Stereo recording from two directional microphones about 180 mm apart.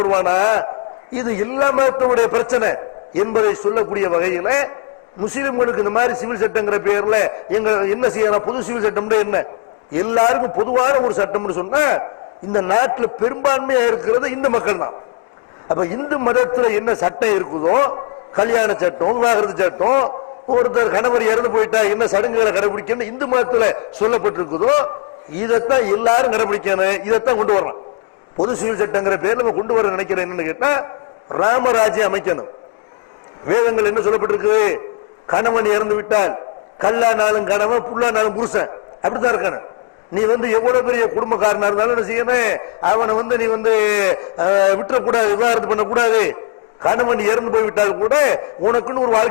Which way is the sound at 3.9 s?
20° left (ahead or behind).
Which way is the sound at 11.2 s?
20° left (ahead or behind).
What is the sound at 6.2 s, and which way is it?
A man's voice, 25° left (ahead or behind).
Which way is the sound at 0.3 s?
25° left (ahead or behind).